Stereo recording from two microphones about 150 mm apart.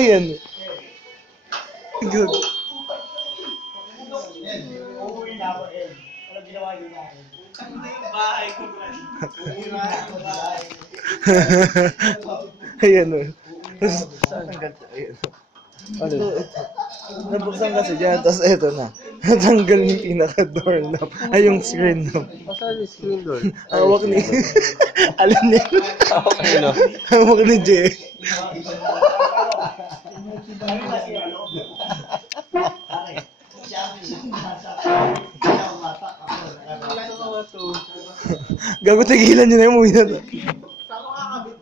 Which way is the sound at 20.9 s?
60° right (ahead or behind).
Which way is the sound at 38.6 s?
55° right (ahead or behind).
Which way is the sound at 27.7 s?
65° right (ahead or behind).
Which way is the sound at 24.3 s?
65° right (ahead or behind).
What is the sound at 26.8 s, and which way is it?
Speech, 50° right (ahead or behind).